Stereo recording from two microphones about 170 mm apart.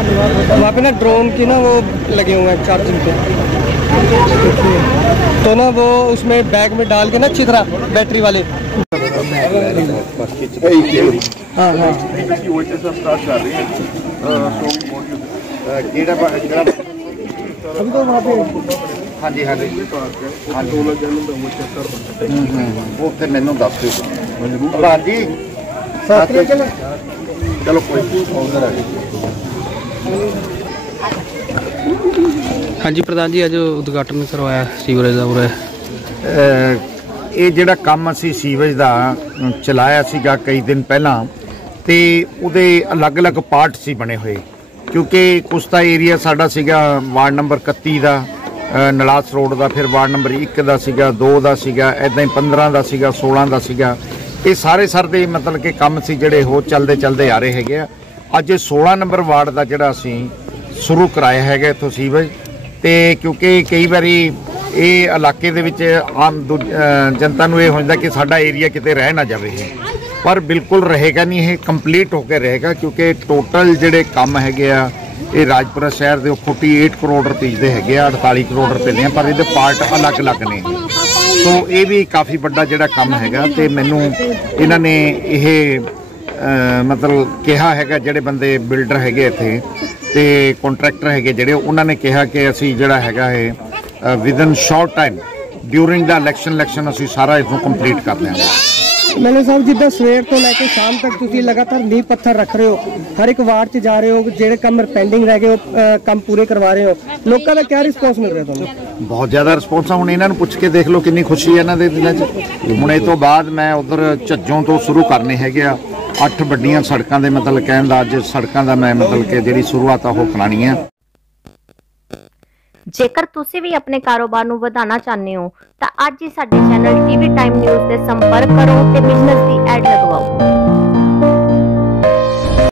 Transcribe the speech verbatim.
वहाँ पे ना ड्रोन की ना वो लगे हुए हैं चार्जिंग पे, तो ना वो उसमें बैग में डाल के ना अच्छी तरह बैटरी वाले हाँ हाँ अभी तो वहाँ पे हाँ जी हाँ जी वो फिर मैंने दस हाँ जी चलो कोई हाँ जी प्रधान जी अज उद्घाटन करवाया सीवरेज का उरे ये जिहड़ा काम असी सीवरेज का चलाया सीगा कई दिन पहला ते उहदे अलग अलग पार्ट सी बने हुए क्योंकि कुछ तो एरिया साडा सीगा वार्ड नंबर इकत्ती का नलास रोड का, फिर वार्ड नंबर एक का सीगा, दो का सीगा, ऐदां ही पंद्रह का सीगा, सोलह का सीगा। ये सारे सर दे मतलब कि काम सी जिहड़े हो चलते चलते आ रहे हैगे। अज सोलह नंबर वार्ड का जिहड़ा असीं शुरू कराया है इत्थों सीवरेज ते क्योंकि कई बारी ये इलाके दे विच आम जनता नूं ये होंदा कि साडा एरिया किते रह ना जावे है, पर बिल्कुल रहेगा नहीं है, कंप्लीट होकर रहेगा क्योंकि टोटल जिहड़े काम हैगे आ ये राजपुरा शहर के अड़तालीस करोड़ रुपये के हैगे अड़तालीस करोड़ रुपये ने, पर ये पार्ट अलग अलग ने। तो ये भी काफ़ी बड़ा जिहड़ा काम हैगा ते मैनू इन्हां ने ये मतलब कहा हैगा जिहड़े बंदे बिल्डर हैगे इत्थे ते कॉन्ट्रैक्टर हैगे जिहड़े उन्होंने कहा कि असी जिहड़ा हैगा है with in short time during the election election असी सारा इसको कंप्लीट कर देंगे। मैंने साहब जिद्दां सवेर तो लैके शाम तक तुसीं लगातार नींह पत्थर रख रहे हो, हर एक वार्ड च जा रहे हो, जिहड़े काम पेंडिंग रह गए काम पूरे करवा रहे हो, लोगों का क्या रिस्पॉन्स मिल रहा है तुहानूं? बहुत ज़्यादा रिस्पॉन्स है। हुण इन्हां नूं पुछ के देख लो कितनी खुशी है इन्हां दे दिलां च। हुण इस तो बाद मैं उधर झज्जों तो शुरू करने हैगे आ अठ वड्डियां सड़कां दे मतलब कहण दा अज सड़कां दा मैं मतलब कि जिहड़ी शुरुआत आ ओह करानी है। जेकर तुसी भी अपने कारोबार नूं वधाना चाहते हो तो अज ही साडे चैनल टीवी टाइम न्यूज़ से संपर्क करो ते बिजनेस दी एड लगवाओ।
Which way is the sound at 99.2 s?
50° right (ahead or behind).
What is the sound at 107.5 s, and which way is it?
Speech, 50° right (ahead or behind).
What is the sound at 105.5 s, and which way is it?
Speech, 65° right (ahead or behind).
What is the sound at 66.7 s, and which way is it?
A man's voice, 5° left (ahead or behind).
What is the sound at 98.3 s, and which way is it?
Goat, 40° left (ahead or behind).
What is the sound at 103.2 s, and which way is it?
Speech, 50° right (ahead or behind).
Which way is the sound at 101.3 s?
50° right (ahead or behind).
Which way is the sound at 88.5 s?
Centre (ahead or behind).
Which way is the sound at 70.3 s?
5° left (ahead or behind).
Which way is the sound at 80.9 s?
35° left (ahead or behind).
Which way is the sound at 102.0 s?
65° right (ahead or behind).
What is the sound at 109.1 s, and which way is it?
A man's voice, 5° left (ahead or behind).